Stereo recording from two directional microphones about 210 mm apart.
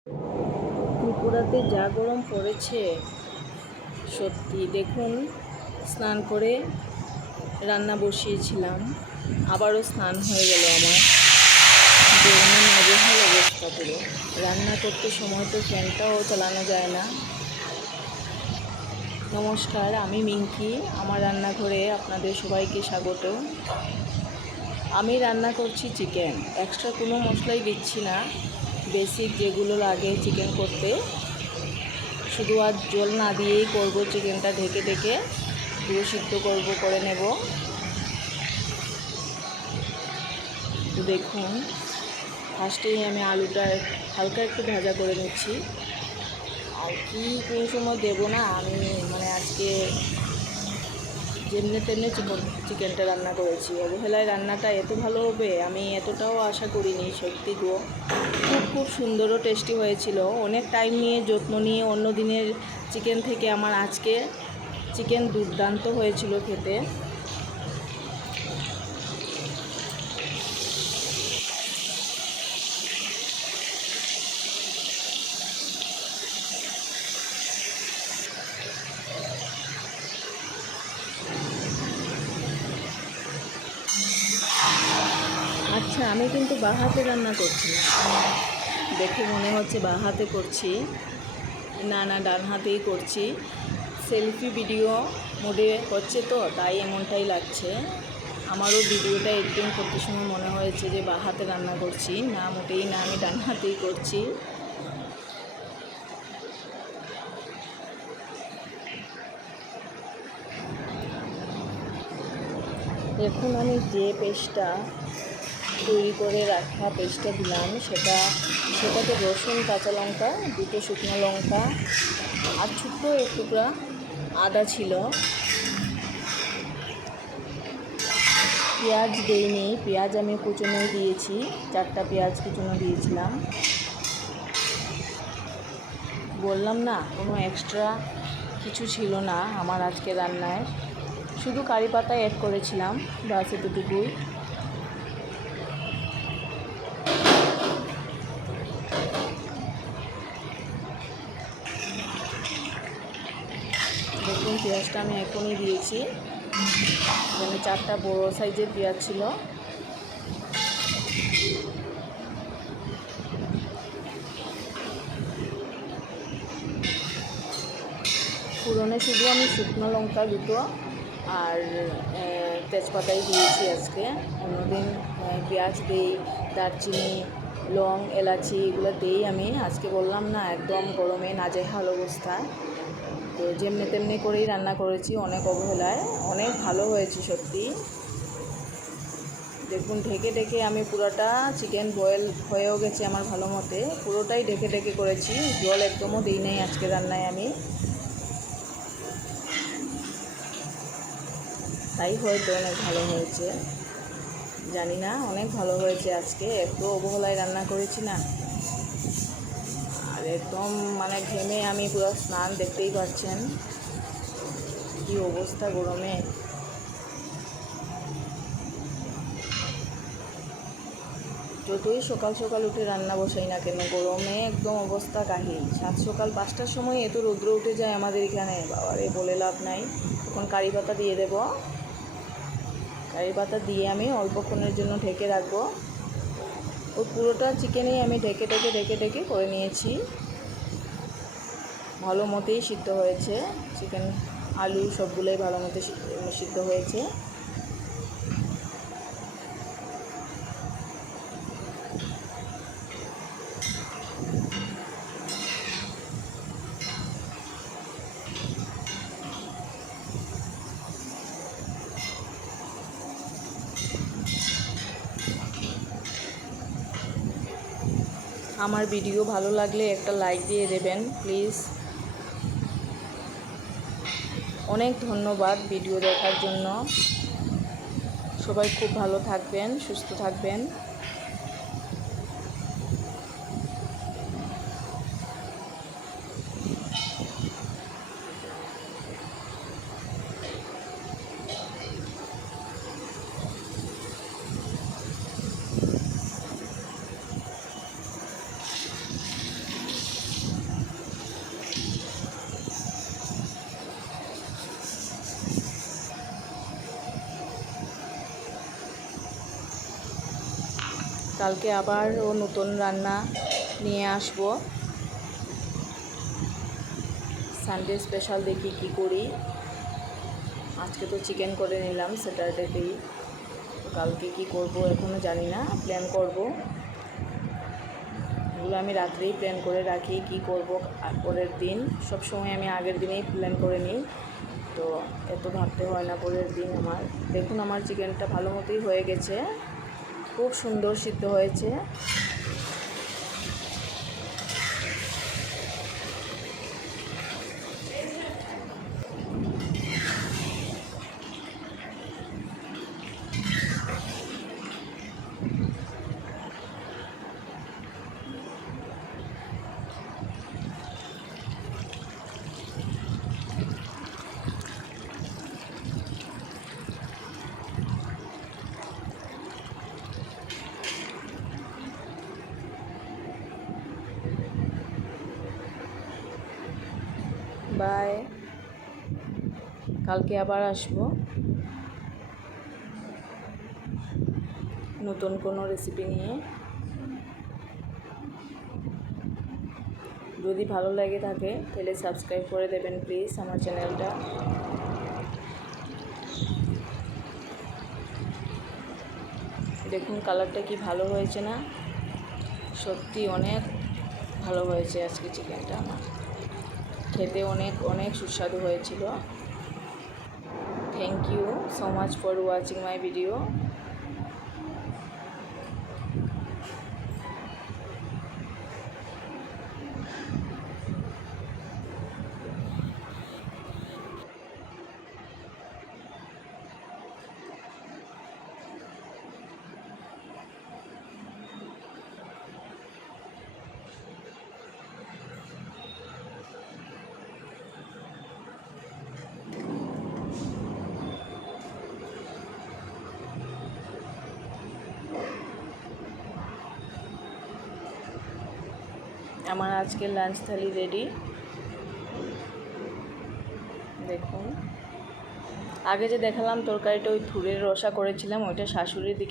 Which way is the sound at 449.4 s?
5° left (ahead or behind).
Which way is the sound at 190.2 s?
10° left (ahead or behind).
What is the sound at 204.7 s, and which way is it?
Speech, 10° left (ahead or behind).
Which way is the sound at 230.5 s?
10° left (ahead or behind).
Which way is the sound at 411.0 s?
5° left (ahead or behind).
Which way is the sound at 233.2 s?
10° left (ahead or behind).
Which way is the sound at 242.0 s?
10° left (ahead or behind).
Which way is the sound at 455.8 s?
5° left (ahead or behind).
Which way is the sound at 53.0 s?
30° left (ahead or behind).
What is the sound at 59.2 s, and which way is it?
Speech, 30° left (ahead or behind).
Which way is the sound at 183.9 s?
15° left (ahead or behind).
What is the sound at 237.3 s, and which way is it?
Speech, 15° left (ahead or behind).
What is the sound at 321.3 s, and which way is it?
Speech, 10° left (ahead or behind).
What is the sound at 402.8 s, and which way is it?
Speech, 5° left (ahead or behind).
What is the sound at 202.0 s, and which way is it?
Speech, 10° left (ahead or behind).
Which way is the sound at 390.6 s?
10° left (ahead or behind).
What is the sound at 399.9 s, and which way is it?
Speech, 5° left (ahead or behind).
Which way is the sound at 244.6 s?
10° left (ahead or behind).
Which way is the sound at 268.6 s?
Centre (ahead or behind).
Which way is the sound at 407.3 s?
5° left (ahead or behind).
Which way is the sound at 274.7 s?
Centre (ahead or behind).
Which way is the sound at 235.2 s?
15° left (ahead or behind).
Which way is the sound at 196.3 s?
15° left (ahead or behind).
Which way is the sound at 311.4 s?
Centre (ahead or behind).